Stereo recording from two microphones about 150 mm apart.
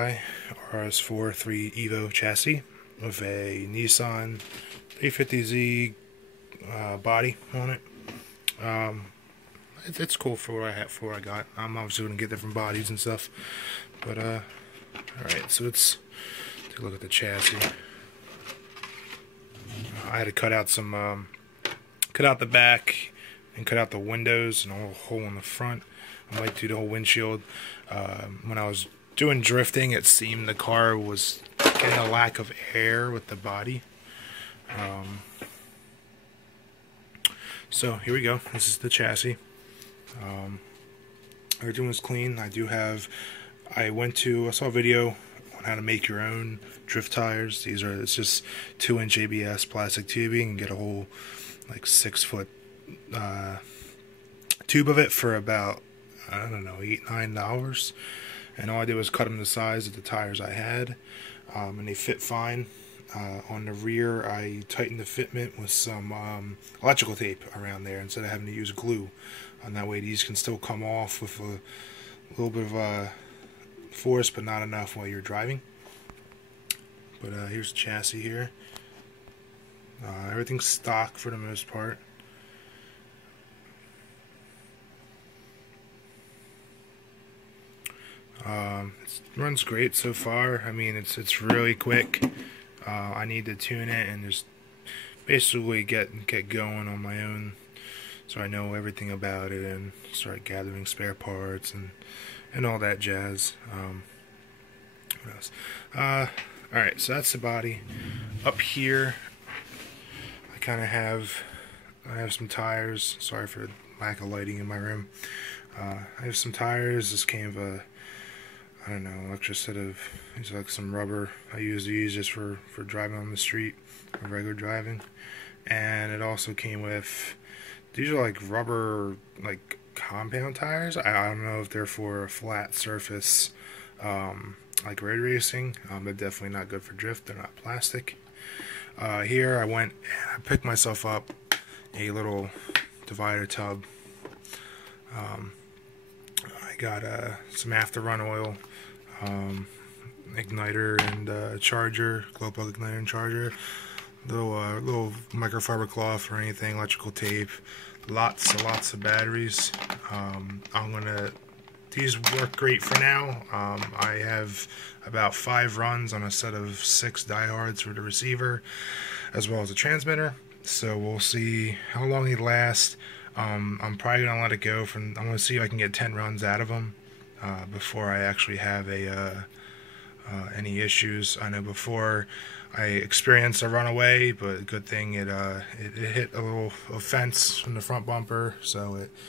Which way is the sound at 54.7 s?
15° left (ahead or behind).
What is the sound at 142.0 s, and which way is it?
Speech, 10° left (ahead or behind).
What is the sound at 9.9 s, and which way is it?
Speech, 25° right (ahead or behind).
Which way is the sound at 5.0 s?
50° left (ahead or behind).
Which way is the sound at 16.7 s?
20° left (ahead or behind).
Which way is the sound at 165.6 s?
15° left (ahead or behind).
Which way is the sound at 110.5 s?
15° left (ahead or behind).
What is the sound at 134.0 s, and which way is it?
Speech, 10° left (ahead or behind).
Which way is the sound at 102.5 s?
20° left (ahead or behind).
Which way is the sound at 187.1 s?
25° left (ahead or behind).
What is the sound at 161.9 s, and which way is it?
Speech, 15° left (ahead or behind).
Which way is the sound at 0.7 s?
25° left (ahead or behind).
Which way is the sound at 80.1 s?
25° left (ahead or behind).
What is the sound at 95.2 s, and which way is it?
Speech, 15° left (ahead or behind).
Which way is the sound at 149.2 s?
5° left (ahead or behind).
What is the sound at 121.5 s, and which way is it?
Speech, 5° left (ahead or behind).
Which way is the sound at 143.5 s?
5° left (ahead or behind).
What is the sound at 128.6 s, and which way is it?
Speech, 25° left (ahead or behind).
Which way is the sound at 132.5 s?
10° left (ahead or behind).